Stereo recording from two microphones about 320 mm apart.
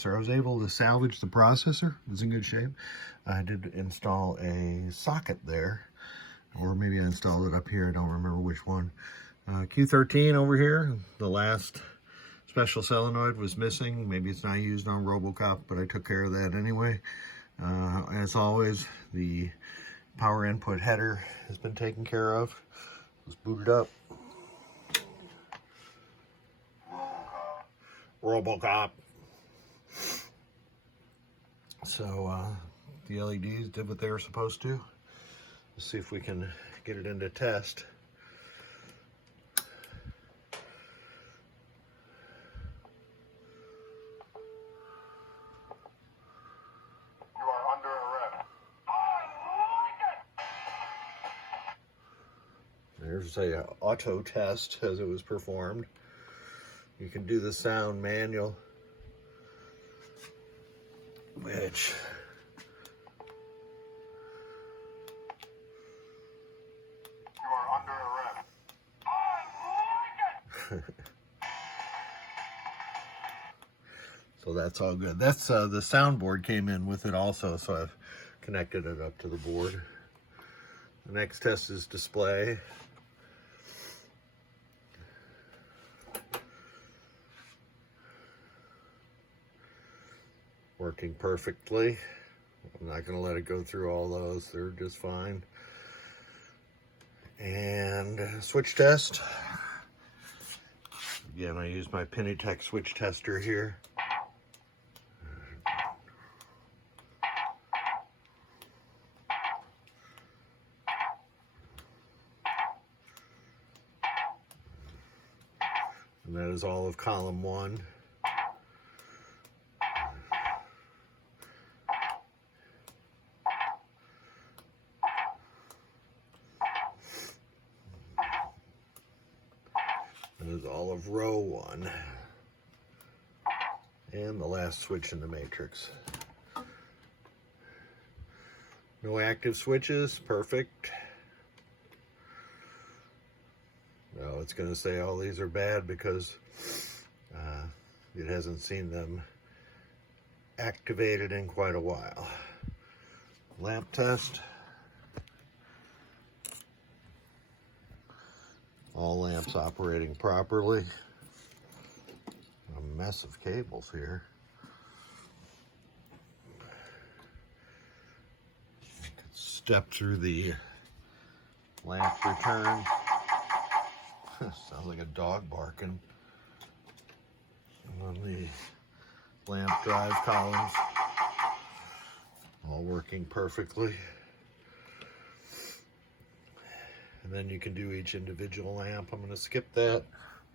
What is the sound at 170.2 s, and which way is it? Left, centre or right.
Speech, right.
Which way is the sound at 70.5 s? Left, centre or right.
Centre.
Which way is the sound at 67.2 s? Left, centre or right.
Centre.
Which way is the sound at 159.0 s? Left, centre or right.
Right.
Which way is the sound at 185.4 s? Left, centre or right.
Centre.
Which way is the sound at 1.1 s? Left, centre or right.
Centre.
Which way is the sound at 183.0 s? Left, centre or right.
Centre.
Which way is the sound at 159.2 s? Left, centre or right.
Centre.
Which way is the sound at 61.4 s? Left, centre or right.
Centre.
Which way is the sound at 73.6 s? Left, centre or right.
Centre.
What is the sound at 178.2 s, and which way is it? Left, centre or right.
Speech, centre.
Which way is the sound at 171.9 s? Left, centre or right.
Centre.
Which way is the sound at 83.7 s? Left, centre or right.
Centre.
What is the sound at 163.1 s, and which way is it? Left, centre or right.
Speech, centre.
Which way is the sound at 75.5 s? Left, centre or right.
Centre.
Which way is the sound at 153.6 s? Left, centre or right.
Centre.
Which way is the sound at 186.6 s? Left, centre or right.
Centre.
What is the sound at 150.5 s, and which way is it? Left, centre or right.
Speech, centre.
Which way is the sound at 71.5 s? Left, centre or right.
Centre.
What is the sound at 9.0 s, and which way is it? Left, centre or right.
Speech, centre.